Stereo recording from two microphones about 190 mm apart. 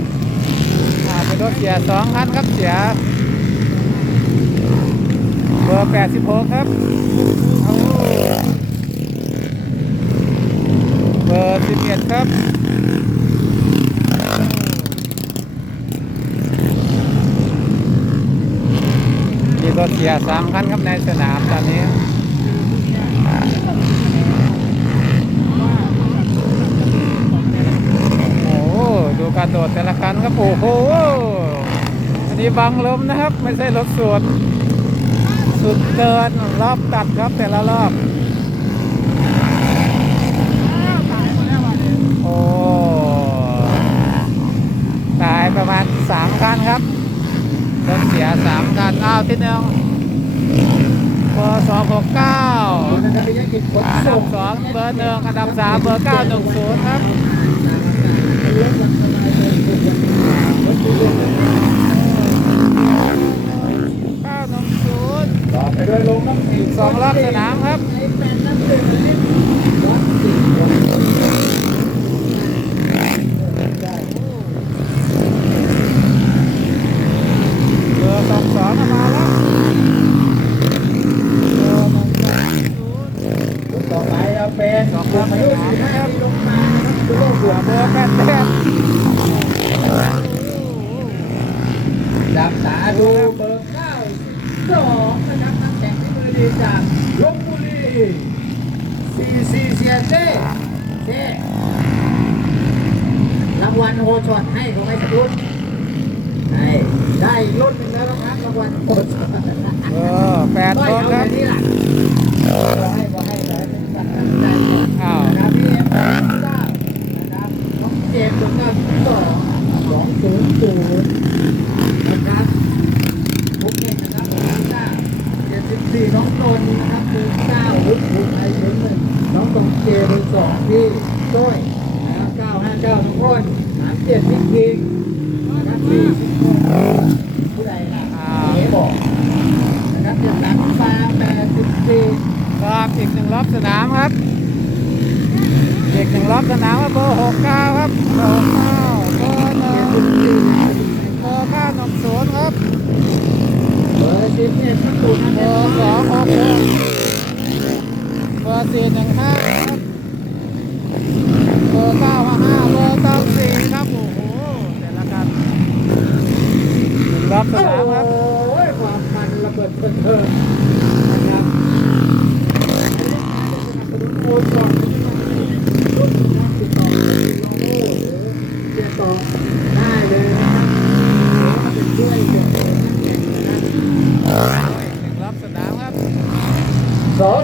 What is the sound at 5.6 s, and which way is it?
Speech, 10° right (ahead or behind).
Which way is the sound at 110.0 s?
15° right (ahead or behind).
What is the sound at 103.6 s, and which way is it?
Speech, 65° left (ahead or behind).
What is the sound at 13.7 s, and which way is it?
Motorcycle, 25° right (ahead or behind).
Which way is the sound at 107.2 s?
65° left (ahead or behind).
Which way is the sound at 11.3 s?
5° right (ahead or behind).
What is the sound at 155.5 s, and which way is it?
Vehicle, 20° right (ahead or behind).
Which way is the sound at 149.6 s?
10° right (ahead or behind).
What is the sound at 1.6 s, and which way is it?
Speech, 5° right (ahead or behind).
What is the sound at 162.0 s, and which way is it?
Vehicle, 25° right (ahead or behind).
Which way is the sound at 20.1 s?
10° right (ahead or behind).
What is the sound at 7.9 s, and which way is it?
Vehicle, 10° right (ahead or behind).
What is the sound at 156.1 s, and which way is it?
Speech, 5° right (ahead or behind).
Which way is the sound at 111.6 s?
10° right (ahead or behind).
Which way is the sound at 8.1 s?
10° left (ahead or behind).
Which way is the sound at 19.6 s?
10° right (ahead or behind).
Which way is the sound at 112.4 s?
Centre (ahead or behind).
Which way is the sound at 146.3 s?
10° right (ahead or behind).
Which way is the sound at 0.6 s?
40° left (ahead or behind).